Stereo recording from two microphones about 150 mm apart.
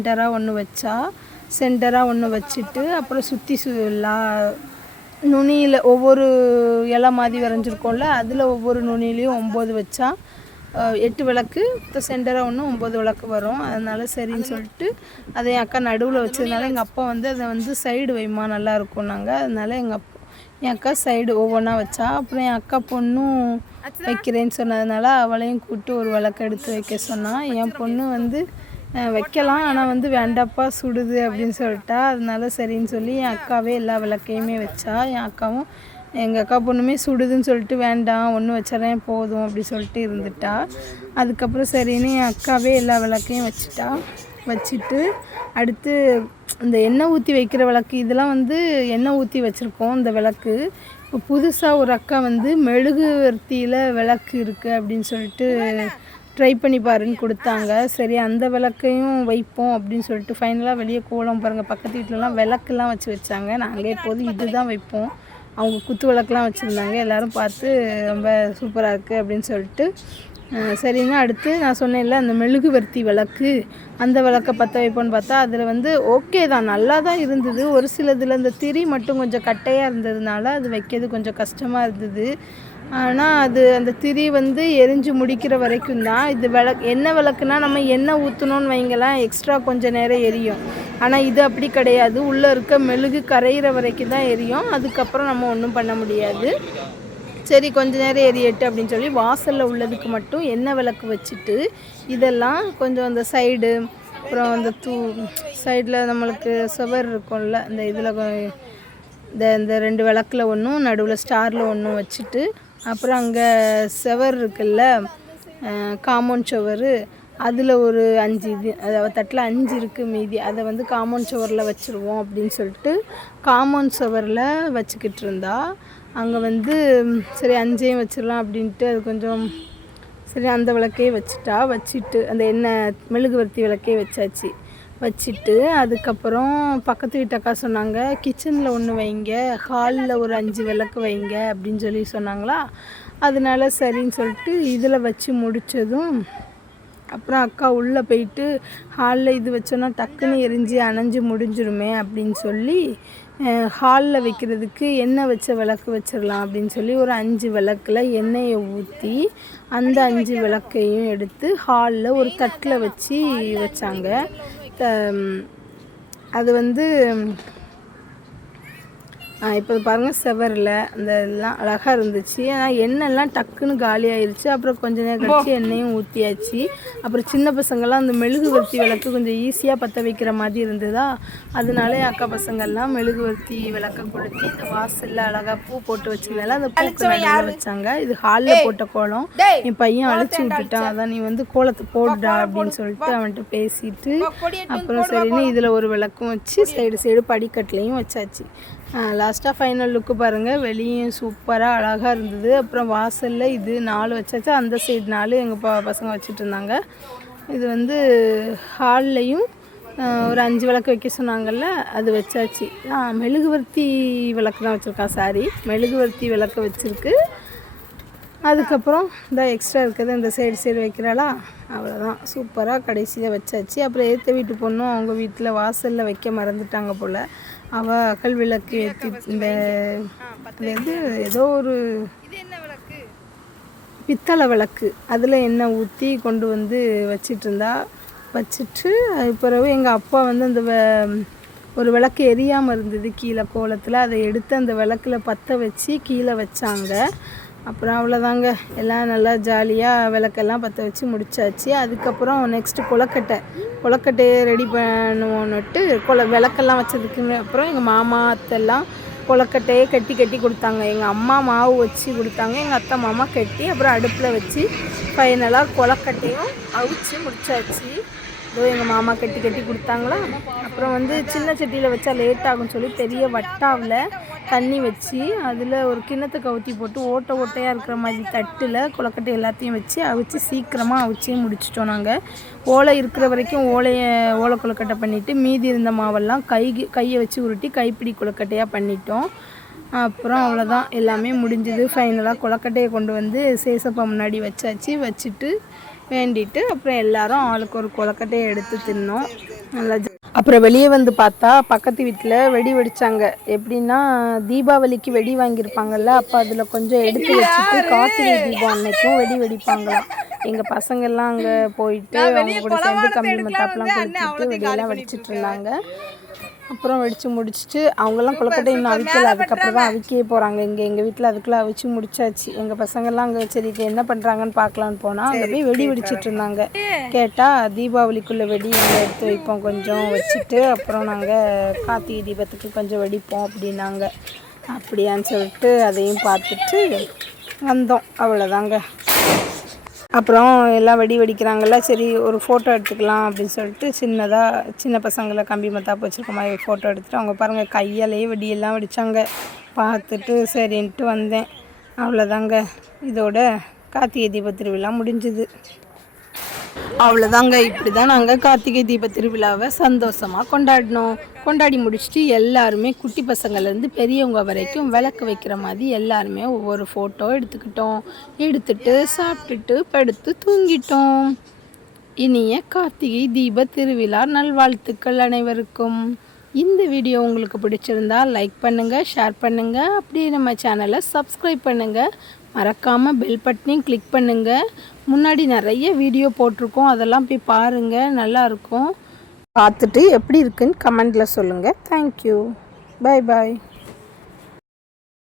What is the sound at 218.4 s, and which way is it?
Speech, 15° left (ahead or behind).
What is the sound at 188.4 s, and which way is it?
Speech, centre (ahead or behind).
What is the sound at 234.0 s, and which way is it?
Speech, 15° left (ahead or behind).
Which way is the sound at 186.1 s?
15° left (ahead or behind).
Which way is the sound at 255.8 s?
20° left (ahead or behind).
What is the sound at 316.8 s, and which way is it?
A woman's voice, 10° right (ahead or behind).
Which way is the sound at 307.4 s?
10° left (ahead or behind).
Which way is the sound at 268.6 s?
15° left (ahead or behind).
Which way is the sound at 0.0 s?
10° left (ahead or behind).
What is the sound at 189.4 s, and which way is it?
Speech, centre (ahead or behind).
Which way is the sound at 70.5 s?
5° left (ahead or behind).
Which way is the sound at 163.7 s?
15° left (ahead or behind).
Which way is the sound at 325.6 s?
Centre (ahead or behind).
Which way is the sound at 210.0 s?
10° left (ahead or behind).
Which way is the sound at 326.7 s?
10° right (ahead or behind).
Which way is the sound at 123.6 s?
Centre (ahead or behind).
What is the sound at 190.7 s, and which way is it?
Speech, 10° left (ahead or behind).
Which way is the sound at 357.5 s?
65° left (ahead or behind).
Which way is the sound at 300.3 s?
35° left (ahead or behind).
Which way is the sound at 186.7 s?
5° right (ahead or behind).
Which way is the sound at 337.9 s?
Centre (ahead or behind).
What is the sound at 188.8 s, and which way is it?
Speech, 15° left (ahead or behind).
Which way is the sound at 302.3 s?
Centre (ahead or behind).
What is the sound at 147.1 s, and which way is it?
Speech, 15° left (ahead or behind).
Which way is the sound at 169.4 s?
15° left (ahead or behind).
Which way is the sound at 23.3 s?
10° right (ahead or behind).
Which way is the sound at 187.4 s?
15° left (ahead or behind).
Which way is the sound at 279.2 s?
15° left (ahead or behind).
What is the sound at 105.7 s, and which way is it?
A woman's voice, 10° left (ahead or behind).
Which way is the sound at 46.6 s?
15° left (ahead or behind).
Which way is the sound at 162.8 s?
10° left (ahead or behind).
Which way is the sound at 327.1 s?
10° left (ahead or behind).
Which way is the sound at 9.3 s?
15° right (ahead or behind).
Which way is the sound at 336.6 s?
40° left (ahead or behind).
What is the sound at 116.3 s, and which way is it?
A man's voice, centre (ahead or behind).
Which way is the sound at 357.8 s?
50° left (ahead or behind).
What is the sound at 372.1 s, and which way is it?
Speech, 35° left (ahead or behind).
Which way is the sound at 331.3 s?
15° left (ahead or behind).